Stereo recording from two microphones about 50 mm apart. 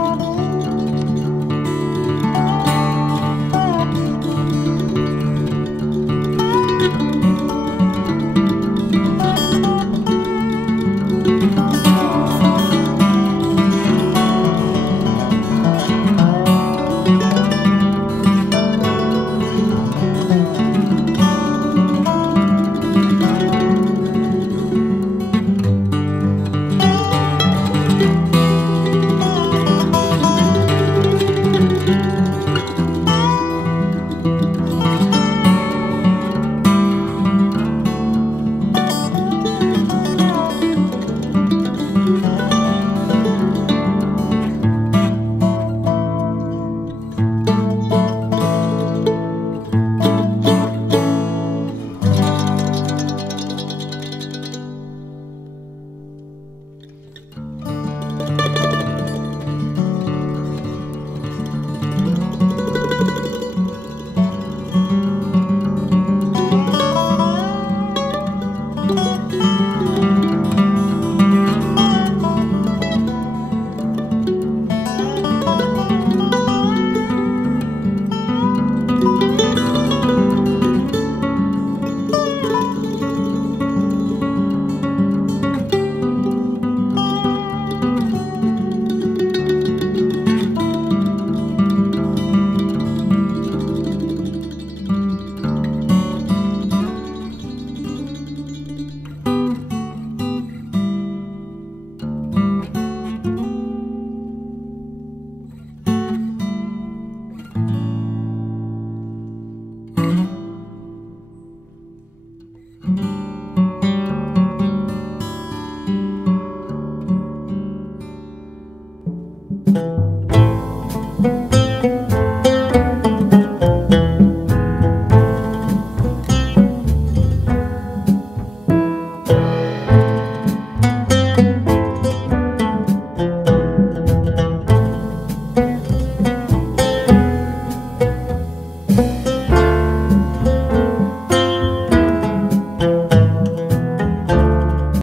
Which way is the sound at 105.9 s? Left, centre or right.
Left.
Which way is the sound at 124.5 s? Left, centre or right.
Centre.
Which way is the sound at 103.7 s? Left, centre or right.
Left.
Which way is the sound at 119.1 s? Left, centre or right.
Centre.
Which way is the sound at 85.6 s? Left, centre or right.
Left.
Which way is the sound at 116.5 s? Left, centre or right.
Left.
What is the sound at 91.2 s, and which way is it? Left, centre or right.
Music, left.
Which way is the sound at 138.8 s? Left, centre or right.
Centre.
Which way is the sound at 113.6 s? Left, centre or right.
Left.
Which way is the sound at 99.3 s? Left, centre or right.
Left.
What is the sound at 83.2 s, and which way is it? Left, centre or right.
Music, left.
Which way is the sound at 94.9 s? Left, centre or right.
Left.